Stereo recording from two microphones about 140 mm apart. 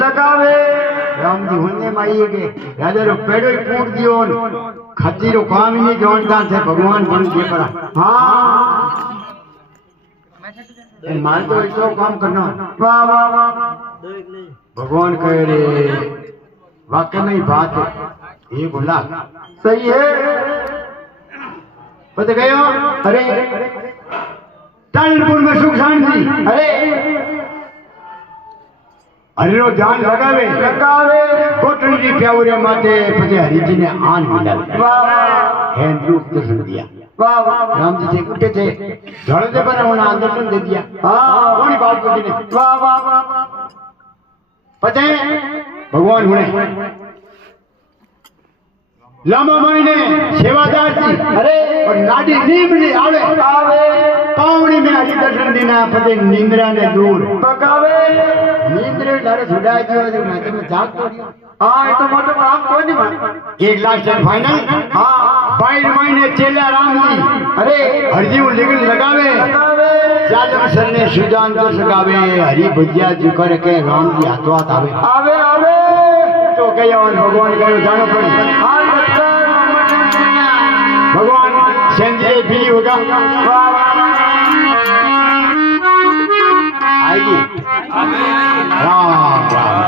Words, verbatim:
राम जी होने माइए के राजा पेड़ो कूट दियो खतीरो काम ही नहीं जानता थे भगवान बन के पड़ा। हाँ मान तो ऐसा काम करना वाह वाह वाह भगवान कह रे वाकई में बात है ये बोला सही है बता गयो। अरे टलपुर में सुख शांति अरे हरिरो ध्यान लगावे लगावे कोटड़ी की प्याउरे माते पते हरि जी ने आन मिला वाह हैंड रूप तो सुन दिया वाह वाह राम जी से उठे थे झड़ दे पर उन्हें दर्शन दे दिया। हाँ कौन बात को ने वाह वाह वाह पते भगवान हुए लामा माई ने सेवादार थी अरे और नाडी नींद नहीं आवे आवे पावनी में हरि दर्शन देना पते निंद्रा ने दूर पकावे नींद्रे डारे छुड़ाई दियो जो मैं तुम्हें जाग तो हां ये तो मोटो काम कोई नहीं मान एक लास्ट एंड फाइनल। हां बाईस महीने चेला राम जी अरे हरजी लिगन लगावे जादव सरने सुजान तो सगावे हरि भजिया जी कर के राम जी हाथों हाथ आवे आवे आवे तो कहे और भगवान कहे जानो पड़ी। हां भगवान संजय भी होगा आएगी राम राम।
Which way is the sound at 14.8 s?
20° right (ahead or behind).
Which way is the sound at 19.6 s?
30° right (ahead or behind).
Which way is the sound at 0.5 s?
10° right (ahead or behind).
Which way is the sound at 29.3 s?
20° right (ahead or behind).